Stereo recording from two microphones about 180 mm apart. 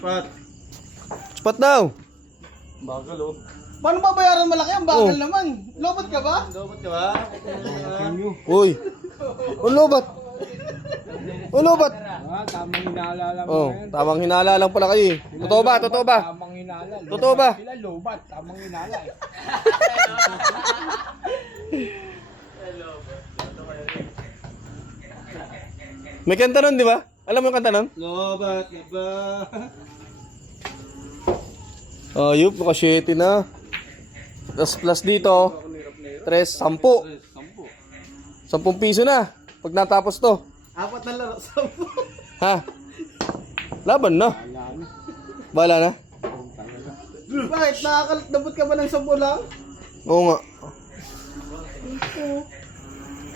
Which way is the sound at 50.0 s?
45° left (ahead or behind).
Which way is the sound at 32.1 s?
35° left (ahead or behind).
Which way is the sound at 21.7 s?
35° left (ahead or behind).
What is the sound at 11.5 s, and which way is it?
A man's voice, 30° left (ahead or behind).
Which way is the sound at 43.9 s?
35° left (ahead or behind).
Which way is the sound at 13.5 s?
30° left (ahead or behind).